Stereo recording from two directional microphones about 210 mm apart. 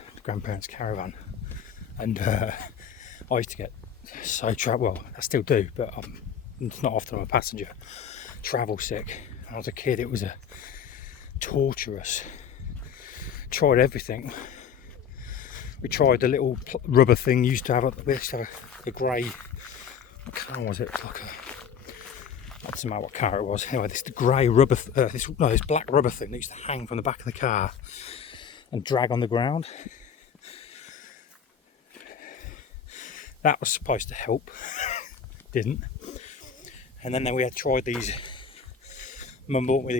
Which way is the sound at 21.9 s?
45° left (ahead or behind).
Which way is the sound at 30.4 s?
30° left (ahead or behind).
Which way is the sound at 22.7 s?
35° left (ahead or behind).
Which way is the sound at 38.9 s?
35° left (ahead or behind).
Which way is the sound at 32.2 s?
40° left (ahead or behind).